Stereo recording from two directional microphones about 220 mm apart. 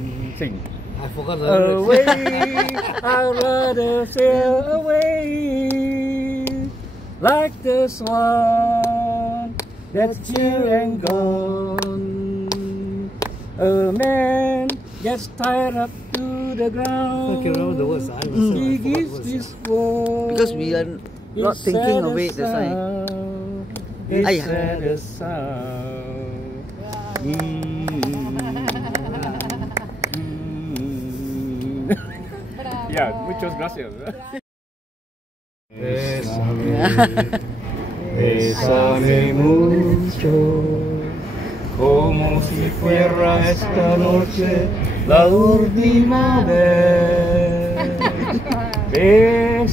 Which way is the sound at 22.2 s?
5° right (ahead or behind).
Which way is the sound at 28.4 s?
20° right (ahead or behind).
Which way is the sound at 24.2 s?
Centre (ahead or behind).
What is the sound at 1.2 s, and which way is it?
Speech, 25° left (ahead or behind).